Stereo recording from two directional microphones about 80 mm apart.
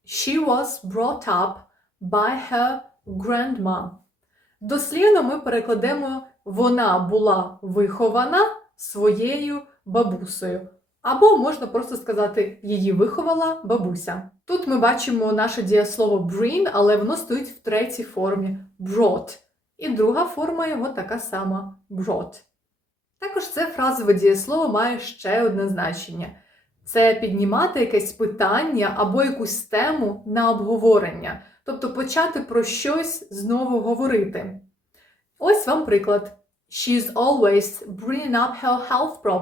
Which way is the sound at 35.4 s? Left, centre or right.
Left.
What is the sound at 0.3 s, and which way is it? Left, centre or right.
Speech, left.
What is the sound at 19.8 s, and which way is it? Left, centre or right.
Speech, left.